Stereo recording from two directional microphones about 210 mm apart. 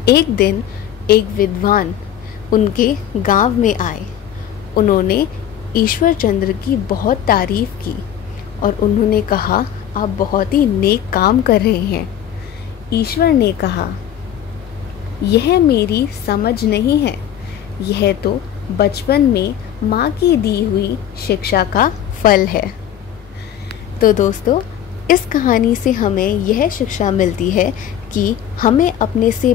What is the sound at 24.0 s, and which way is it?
A woman's voice, 40° left (ahead or behind).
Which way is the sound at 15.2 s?
50° left (ahead or behind).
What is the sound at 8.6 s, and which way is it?
A woman's voice, 45° left (ahead or behind).